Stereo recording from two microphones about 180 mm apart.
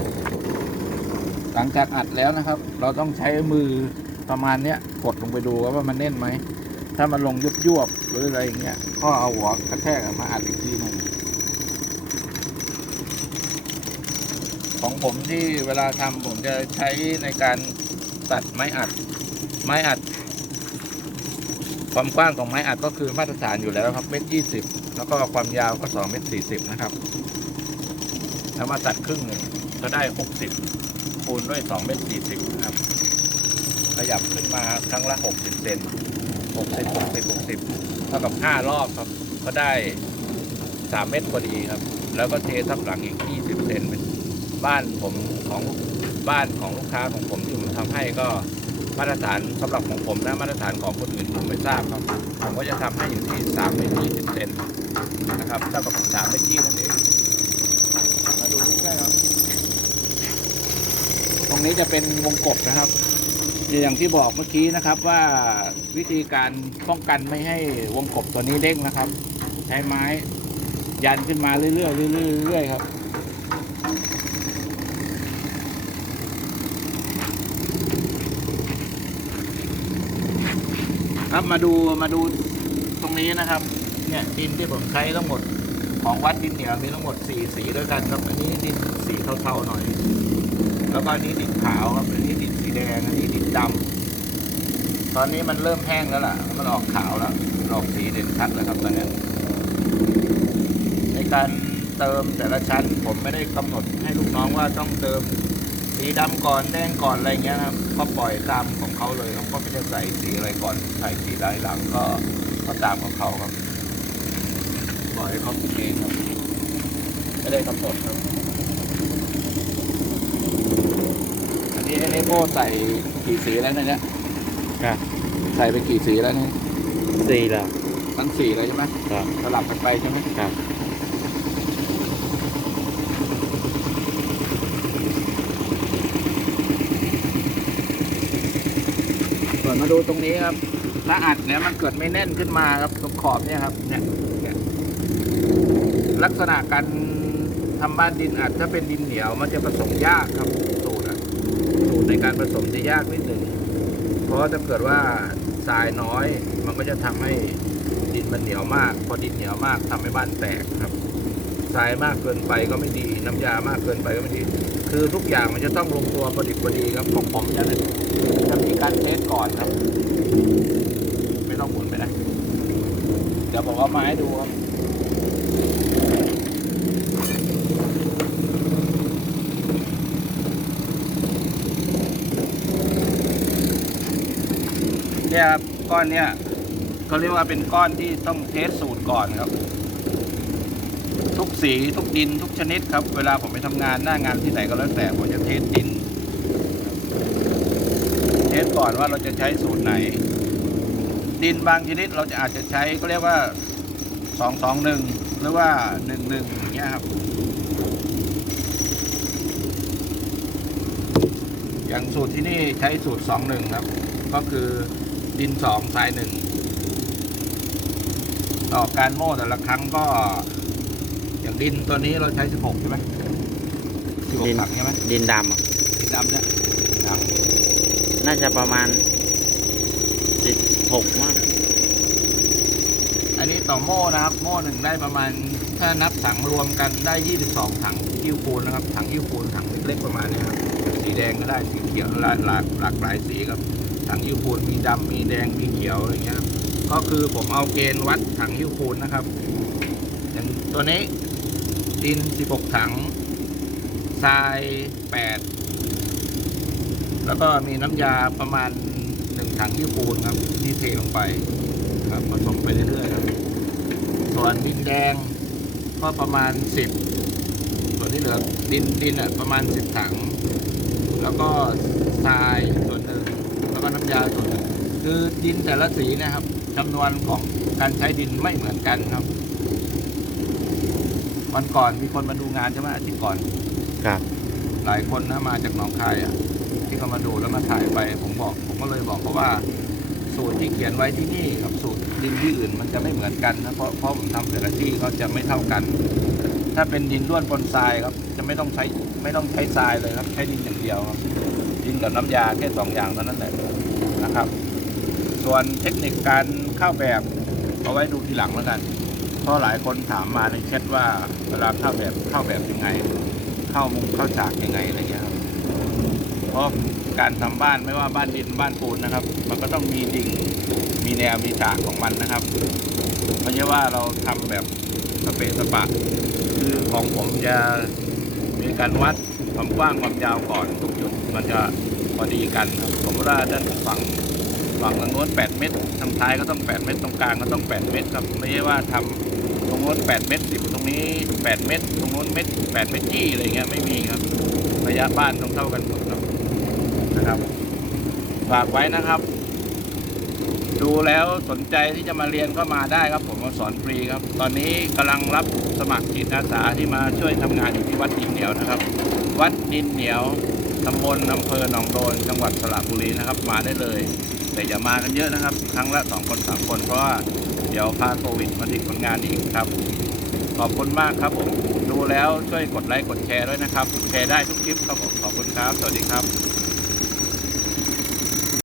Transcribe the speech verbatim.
หลังจากอัดแล้วนะครับเราต้องใช้มือประมาณเนี้ยกดลงไปดูว่ามันแน่นไหมถ้ามันลงยุบยุบหรืออะไรอย่างเงี้ยก็เอาหัวกระแทกมาอัดอีกทีหนึ่งของผมที่เวลาทำผมจะใช้ในการตัดไม้อัดไม้อัดความกว้างของไม้อัดก็คือมาตรฐานอยู่แล้วครับเมตรยี่สิบแล้วก็ความยาวก็สองเมตรสี่สิบนะครับแล้วมาตัดครึ่งหนึ่งก็ได้หกสิบคูณด้วยสองเมตรสี่สิบนะครับขยับขึ้นมาครั้งละหกสิบเซนหกสิบ หกสิบ หกสิบเท่ากับห้ารอบครับก็ได้สามเมตรพอดีครับแล้วก็เททับหลังอีกยี่สิบเซนเป็นบ้านผมของบ้านของลูกค้าของผมที่ผมทำให้ก็มาตรฐานสำหรับของผมนะมาตรฐานของคนอื่นผมไม่ทราบครับผมก็จะทำให้อยู่ที่สามเมตรยี่สิบเซนนะครับเท่ากับสามเมตรยี่นั่นเองมาดูใกล้ๆครับตรงนี้จะเป็นวงกบนะครับอย่างที่บอกเมื่อกี้นะครับว่าวิธีการป้องกันไม่ให้วงกบตัวนี้เด้งนะครับใช้ไม้ยันขึ้นมาเรื่อยๆเรื่อยๆเรื่อยๆครับครับมาดูมาดูตรงนี้นะครับเนี่ยดินที่ผมใช้ทั้งหมดของวัดดินเหนียวมีทั้งหมดสี่สีด้วยกันครับอันนี้ดินสีเทาๆหน่อยแล้วก็อันนี้ดินขาวครับอันนี้ดินสีแดงอันนี้ดินดำตอนนี้มันเริ่มแห้งแล้วล่ะมันออกขาวแล้วออกสีเด่นชัดแล้วครับตอนนี้ในการเติมแต่ละชั้นผมไม่ได้กำหนดให้ลูกน้องว่าต้องเติมสีดำก่อนแดงก่อนอะไรเงี้ยครับก็ปล่อยตามของเขาเลยเขาก็ไม่จะใส่สีอะไรก่อนใส่สีอะไรหลังก็ก็ตามของเขาครับปล่อยเขาคิดเองครับไม่ได้กำหนดครับอันนี้เอเนโก้ใส่กี่สีแล้วเนี่ยครับใส่ไปกี่สีแล้วนี่สี่แล้วทั้งสี่เลยใช่ไหมครับสลับกันไปใช่ไหมครับมาดูตรงนี้ครับถ้าอัดเนี่ยมันเกิดไม่แน่นขึ้นมาครับตรงขอบเนี่ยครับเนี่ยลักษณะการทำบ้านดินอัดถ้าเป็นดินเหนียวมันจะผสมยากครับสูตรสูตรในการผสมจะยากนิดหนึ่งเพราะถ้าเกิดว่าทรายน้อยมันก็จะทำให้ดินมันเหนียวมากพอดินเหนียวมากทำให้บ้านแตกครับทรายมากเกินไปก็ไม่ดีน้ำยามากเกินไปก็ไม่ดีคือทุกอย่างมันจะต้องลงตัวพอดีพอดีครับของผมจะจะมีการเทสก่อนครับไม่ต้องหมุนไปนะเดี๋ยวผมเอามาให้ดูครับเนี่ยครับก้อนเนี้ยเขาเรียกว่าเป็นก้อนที่ต้องเทสสูตรก่อนครับทุกสีทุกดินทุกชนิดครับเวลาผมไปทำงานหน้างานที่ไหนก็แล้วแต่ผมจะเทสดินเทสก่อนว่าเราจะใช้สูตรไหนดินบางชนิดเราจะอาจจะใช้ก็เรียกว่า สองสองหนึ่งหรือว่าหนึ่งหนึ่งอย่างเงี้ยครับอย่างสูตรที่นี่ใช้สูตรสองหนึ่งครับก็คือดินสองทรายหนึ่งต่อการโม่แต่ละครั้งก็อย่างดินตัวนี้เราใช้สิบหกใช่ไหมสิบหกถังใช่ไหมดินดำอ่ะดินดำเนี่ยดำน่าจะประมาณสิบหกมั้งอันนี้ต่อโม่นะครับโม่หนึ่งได้ประมาณถ้านับถังรวมกันได้ยี่สิบสองถังยิ้วปูนนะครับถังยิ้วปูนถังเล็กๆประมาณนี้ครับสีแดงก็ได้สีเขียวหลากหลากหลากหลายสีครับถังยิ้วปูนมีดำมีแดงมีเขียวอะไรเงี้ยก็คือผมเอาเกณฑ์วัดถังยิ้วปูนนะครับอย่างตัวนี้ดินสิบหกถังทรายแปดแล้วก็มีน้ำยาประมาณหนึ่งถังยิ้วปูนครับที่เทลงไปครับผสมไปเรื่อยๆครับส่วนดินแดงก็ประมาณสิบส่วนที่เหลือดินดินอ่ะประมาณสิบถังแล้วก็ทรายส่วนหนึ่งแล้วก็น้ำยาส่วนหนึ่งคือดินแต่ละสีนะครับจำนวนของการใช้ดินไม่เหมือนกันครับวันก่อนมีคนมาดูงานใช่ไหมอาทิตย์ก่อนครับหลายคนนะมาจากหนองคายอ่ะที่เขามาดูแล้วมาถ่ายไปผมบอกผมก็เลยบอกเขาว่าสูตรที่เขียนไว้ที่นี่กับสูตรดินที่อื่นมันจะไม่เหมือนกันนะเพราะเพราะผมทำแต่ละที่ก็จะไม่เท่ากันถ้าเป็นดินล้วนปนทรายครับจะไม่ต้องใช้ไม่ต้องใช้ทรายเลยครับใช้ดินอย่างเดียวครับดินกับน้ำยาแค่สองอย่างเท่านั้นแหละนะครับส่วนเทคนิคการเข้าแบบเอาไว้ดูทีหลังแล้วกันเพราะหลายคนถามมาในแชทว่าเวลาเข้าแบบเข้าแบบยังไงเข้ามุมเข้าฉากยังไงอะไรเงี้ยครับเพราะการทำบ้านไม่ว่าบ้านดินบ้านปูนนะครับมันก็ต้องมีดิ่งมีแนวมีฉากของมันนะครับไม่ใช่ว่าเราทำแบบสเปซสปะคือของผมจะมีการวัดความกว้างความยาวก่อนทุกจุดมันจะพอดีกันครับผมว่าด้านฝั่งฝั่งตรงโน้นแปดเมตรทางท้ายก็ต้องแปดเมตรตรงกลางก็ต้องแปดเมตรครับไม่ใช่ว่าทำตรงโน้นแปดเมตรสิบตรงนี้แปดเมตรตรงโน้นเมตรแปดเมตรยี่อะไรเงี้ยไม่มีครับระยะบ้านต้องเท่ากันหมดครับนะครับฝากไว้นะครับดูแล้วสนใจที่จะมาเรียนก็มาได้ครับผมมาสอนฟรีครับตอนนี้กำลังรับสมัครจิตอาสาที่มาช่วยทำงานอยู่ที่วัดดินเหนียวนะครับวัดดินเหนียวตำบลอำเภอหนองโดนจังหวัดสระบุรีนะครับมาได้เลยแต่อย่ามากันเยอะนะครับครั้งละสองคนสามคนเพราะว่าเดี๋ยวพาโควิดมาติดผลงานอีกครับขอบคุณมากครับผมดูแล้วช่วยกดไลค์กดแชร์ด้วยนะครับแชร์ได้ทุกคลิปครับผมขอบคุณครับสวัสดีครับ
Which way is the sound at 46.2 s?
Centre (ahead or behind).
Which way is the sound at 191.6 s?
Centre (ahead or behind).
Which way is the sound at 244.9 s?
15° left (ahead or behind).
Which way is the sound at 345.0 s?
5° right (ahead or behind).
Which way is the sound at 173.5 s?
30° left (ahead or behind).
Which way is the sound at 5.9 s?
25° left (ahead or behind).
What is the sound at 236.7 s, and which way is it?
Speech, 20° left (ahead or behind).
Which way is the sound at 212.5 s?
15° left (ahead or behind).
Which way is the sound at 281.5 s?
15° left (ahead or behind).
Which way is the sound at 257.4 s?
15° left (ahead or behind).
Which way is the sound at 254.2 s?
15° left (ahead or behind).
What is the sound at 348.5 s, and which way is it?
Speech, 10° left (ahead or behind).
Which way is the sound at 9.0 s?
10° left (ahead or behind).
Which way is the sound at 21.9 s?
5° left (ahead or behind).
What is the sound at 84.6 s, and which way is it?
Speech, 15° left (ahead or behind).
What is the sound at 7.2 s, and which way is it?
Speech, 25° left (ahead or behind).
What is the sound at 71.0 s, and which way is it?
Speech, 50° left (ahead or behind).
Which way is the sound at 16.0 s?
Centre (ahead or behind).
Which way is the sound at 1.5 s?
20° left (ahead or behind).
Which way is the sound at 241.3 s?
20° left (ahead or behind).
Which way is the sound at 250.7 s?
10° left (ahead or behind).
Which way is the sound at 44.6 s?
Centre (ahead or behind).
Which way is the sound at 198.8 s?
5° left (ahead or behind).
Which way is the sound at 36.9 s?
25° left (ahead or behind).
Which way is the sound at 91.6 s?
10° left (ahead or behind).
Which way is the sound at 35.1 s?
25° left (ahead or behind).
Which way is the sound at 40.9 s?
5° left (ahead or behind).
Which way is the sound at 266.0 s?
20° left (ahead or behind).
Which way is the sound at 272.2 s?
20° left (ahead or behind).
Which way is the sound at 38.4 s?
5° left (ahead or behind).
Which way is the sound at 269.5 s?
20° left (ahead or behind).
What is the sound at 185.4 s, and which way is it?
Speech, 20° right (ahead or behind).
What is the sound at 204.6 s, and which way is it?
Speech, 5° left (ahead or behind).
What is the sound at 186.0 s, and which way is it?
Speech, 10° right (ahead or behind).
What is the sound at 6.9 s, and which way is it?
Speech, 10° left (ahead or behind).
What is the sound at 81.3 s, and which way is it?
Speech, 10° left (ahead or behind).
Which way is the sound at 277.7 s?
15° left (ahead or behind).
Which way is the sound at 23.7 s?
5° left (ahead or behind).